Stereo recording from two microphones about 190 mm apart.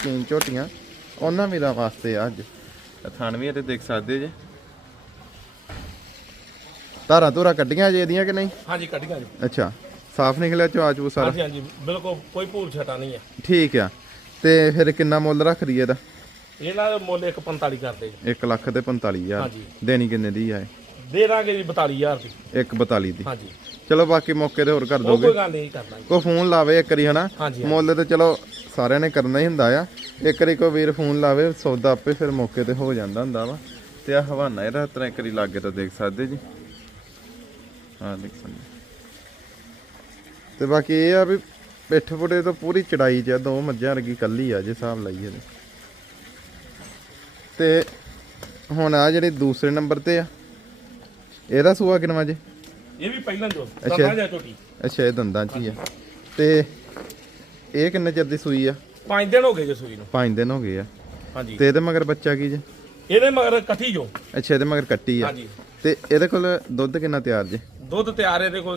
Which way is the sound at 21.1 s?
25° right (ahead or behind).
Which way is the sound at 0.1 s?
15° right (ahead or behind).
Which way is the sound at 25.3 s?
30° right (ahead or behind).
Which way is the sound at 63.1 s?
25° right (ahead or behind).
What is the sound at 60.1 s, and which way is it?
Speech, 10° right (ahead or behind).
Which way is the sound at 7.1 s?
20° right (ahead or behind).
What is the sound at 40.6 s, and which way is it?
Speech, 15° right (ahead or behind).